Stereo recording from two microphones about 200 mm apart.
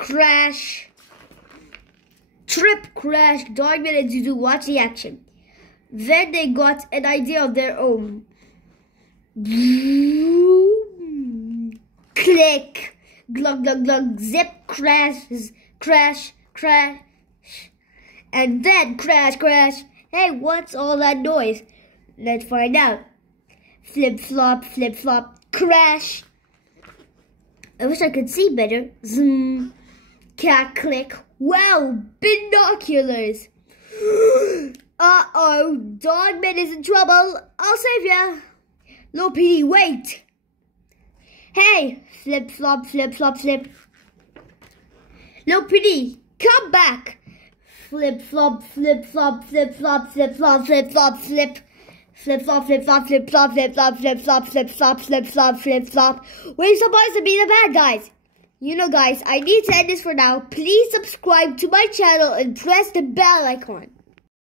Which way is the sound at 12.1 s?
50° left (ahead or behind).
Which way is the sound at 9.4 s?
55° left (ahead or behind).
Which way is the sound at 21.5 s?
40° left (ahead or behind).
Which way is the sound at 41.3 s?
45° left (ahead or behind).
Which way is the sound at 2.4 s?
60° left (ahead or behind).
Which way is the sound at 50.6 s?
55° left (ahead or behind).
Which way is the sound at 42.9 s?
45° left (ahead or behind).